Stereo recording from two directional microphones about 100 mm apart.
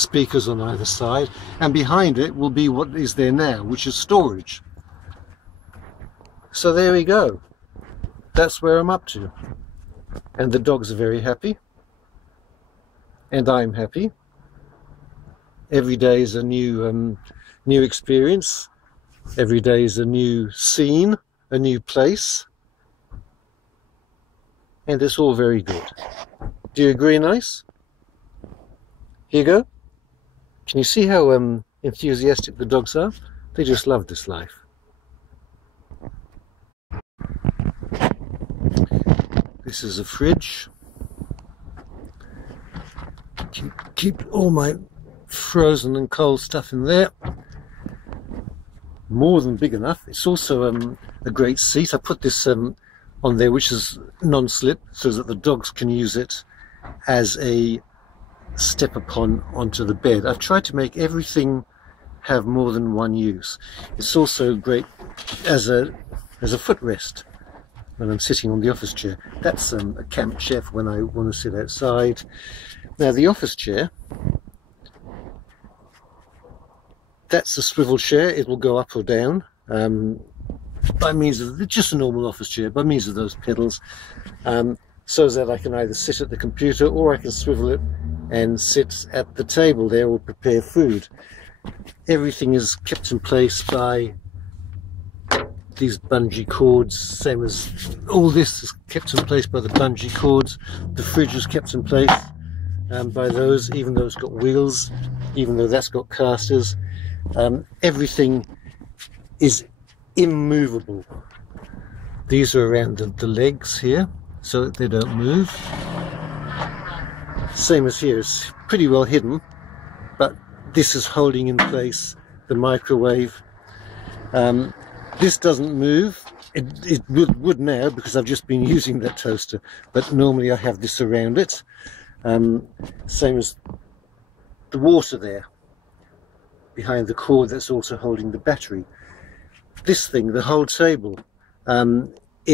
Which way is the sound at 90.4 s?
35° left (ahead or behind).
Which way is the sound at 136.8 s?
20° left (ahead or behind).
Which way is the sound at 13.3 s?
10° left (ahead or behind).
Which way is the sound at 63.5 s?
55° left (ahead or behind).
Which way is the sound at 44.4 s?
15° left (ahead or behind).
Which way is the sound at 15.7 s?
5° left (ahead or behind).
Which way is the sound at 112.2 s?
15° left (ahead or behind).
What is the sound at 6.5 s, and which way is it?
Speech, 10° left (ahead or behind).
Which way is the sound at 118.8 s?
20° left (ahead or behind).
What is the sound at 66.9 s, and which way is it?
Speech, 55° left (ahead or behind).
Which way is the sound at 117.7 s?
20° left (ahead or behind).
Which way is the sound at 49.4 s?
10° left (ahead or behind).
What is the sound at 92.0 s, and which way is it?
Speech, 20° left (ahead or behind).